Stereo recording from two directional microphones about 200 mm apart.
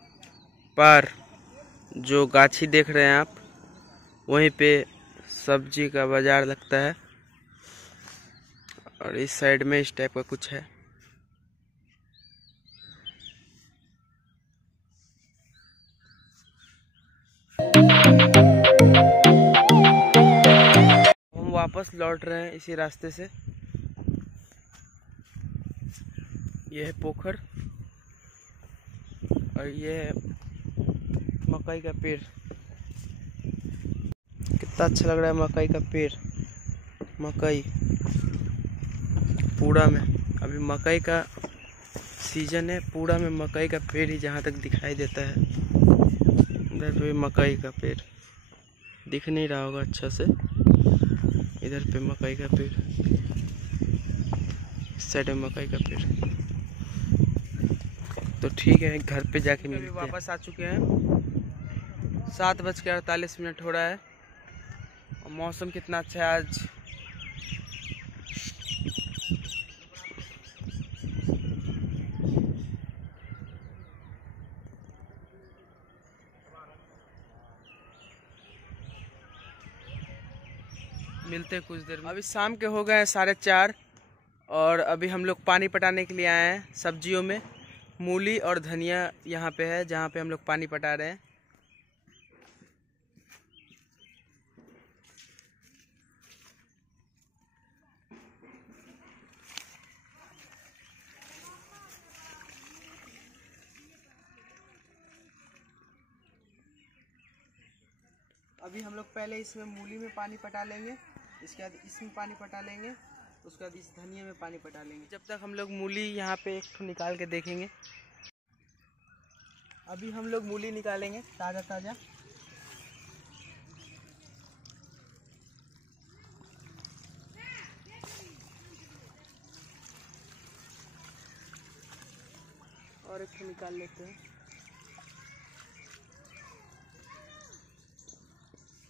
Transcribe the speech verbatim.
पर जो गाछी देख रहे हैं आप, वहीं पे सब्जी का बाजार लगता है। और इस साइड में इस टाइप का कुछ है। हम वापस लौट रहे हैं इसी रास्ते से। यह है पोखर और ये है मकई का पेड़। कितना अच्छा लग रहा है मकई का पेड़। मकई पूरा में अभी मकई का सीजन है, पूरा में मकई का पेड़ ही जहाँ तक दिखाई देता है। इधर पे मकई का पेड़ दिख नहीं रहा होगा अच्छा से, इधर पे मकई का पेड़, इस साइड में मकई का पेड़। तो ठीक है, घर पे जाके मिलते हैं। वापस आ चुके हैं, सात बज के अड़तालीस मिनट हो रहा है और मौसम कितना अच्छा है आज। मिलते हैं कुछ देर में। अभी शाम के हो गए हैं साढ़े चार और अभी हम लोग पानी पटाने के लिए आए हैं। सब्जियों में मूली और धनिया यहाँ पे है, जहाँ पे हम लोग पानी पटा रहे हैं। अभी हम लोग पहले इसमें मूली में पानी पटा लेंगे, इसके बाद इसमें पानी पटा लेंगे, उसके बाद इस धनिया में पानी पटा लेंगे। जब तक हम लोग मूली यहाँ पे एक ठो निकाल के देखेंगे। अभी हम लोग मूली निकालेंगे ताज़ा ताज़ा। और एक ठो निकाल लेते हैं।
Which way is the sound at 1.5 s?
20° right (ahead or behind).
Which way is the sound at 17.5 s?
Centre (ahead or behind).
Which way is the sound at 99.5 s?
Centre (ahead or behind).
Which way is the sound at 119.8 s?
30° right (ahead or behind).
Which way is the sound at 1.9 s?
5° right (ahead or behind).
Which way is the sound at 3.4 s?
30° right (ahead or behind).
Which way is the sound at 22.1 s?
Centre (ahead or behind).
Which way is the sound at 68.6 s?
5° right (ahead or behind).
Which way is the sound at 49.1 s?
5° right (ahead or behind).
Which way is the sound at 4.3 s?
5° right (ahead or behind).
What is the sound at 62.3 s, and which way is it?
Speech, centre (ahead or behind).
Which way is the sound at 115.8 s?
Centre (ahead or behind).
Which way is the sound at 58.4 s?
5° right (ahead or behind).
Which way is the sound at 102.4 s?
10° right (ahead or behind).